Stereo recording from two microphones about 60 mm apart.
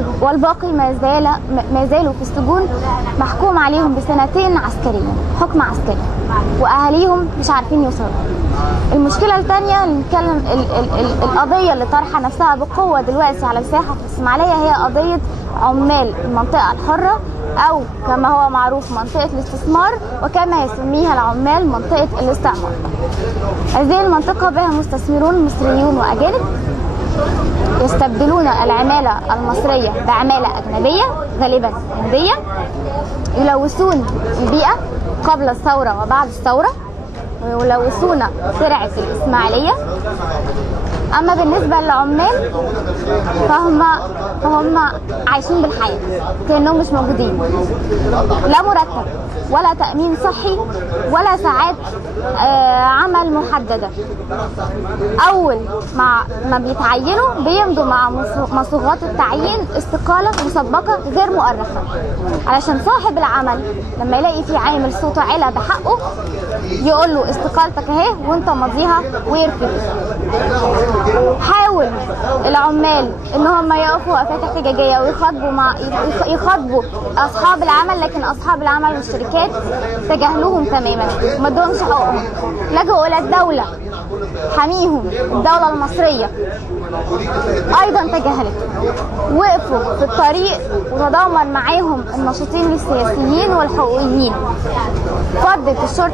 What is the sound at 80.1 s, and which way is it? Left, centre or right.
A woman's voice, right.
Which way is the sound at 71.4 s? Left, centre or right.
Right.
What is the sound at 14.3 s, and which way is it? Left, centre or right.
A woman's voice, right.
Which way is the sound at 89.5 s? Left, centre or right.
Right.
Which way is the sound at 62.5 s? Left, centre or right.
Right.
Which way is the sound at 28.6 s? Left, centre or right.
Right.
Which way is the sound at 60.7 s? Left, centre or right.
Right.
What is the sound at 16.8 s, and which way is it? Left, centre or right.
A woman's voice, right.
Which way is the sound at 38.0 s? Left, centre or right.
Right.